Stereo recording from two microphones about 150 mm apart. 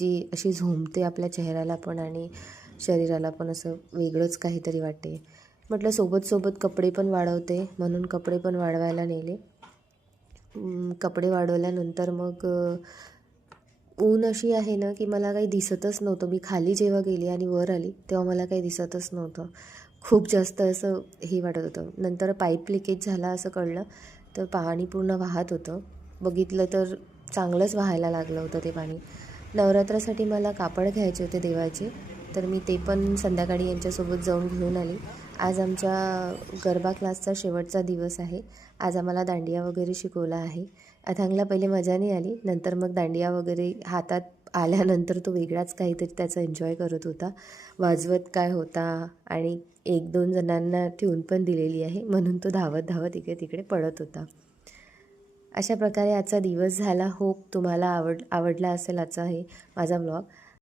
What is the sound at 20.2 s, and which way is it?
A woman's voice, 15° right (ahead or behind).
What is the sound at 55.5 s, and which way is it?
A woman's voice, 20° right (ahead or behind).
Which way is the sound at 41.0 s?
20° right (ahead or behind).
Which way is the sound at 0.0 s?
20° right (ahead or behind).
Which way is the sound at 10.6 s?
20° right (ahead or behind).